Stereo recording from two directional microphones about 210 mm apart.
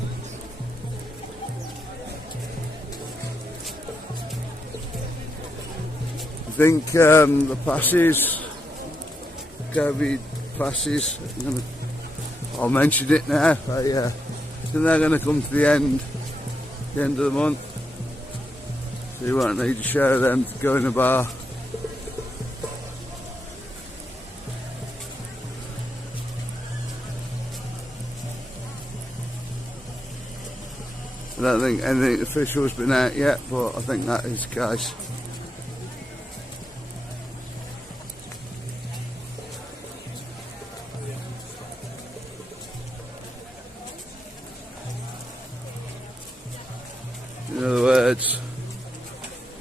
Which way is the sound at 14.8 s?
5° left (ahead or behind).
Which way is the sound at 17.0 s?
5° left (ahead or behind).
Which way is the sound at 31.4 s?
Centre (ahead or behind).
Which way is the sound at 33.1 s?
5° left (ahead or behind).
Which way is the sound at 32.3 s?
10° left (ahead or behind).